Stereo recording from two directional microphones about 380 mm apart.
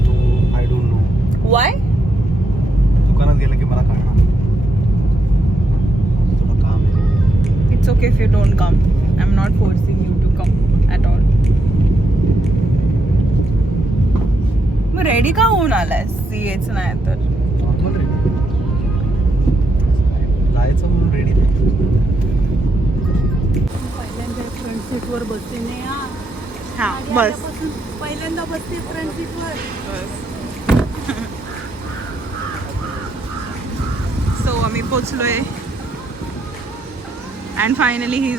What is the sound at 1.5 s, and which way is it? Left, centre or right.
Vehicle, centre.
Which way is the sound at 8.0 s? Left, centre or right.
Centre.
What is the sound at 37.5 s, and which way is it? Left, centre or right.
A woman's voice, centre.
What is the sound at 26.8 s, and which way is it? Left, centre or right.
A woman's voice, centre.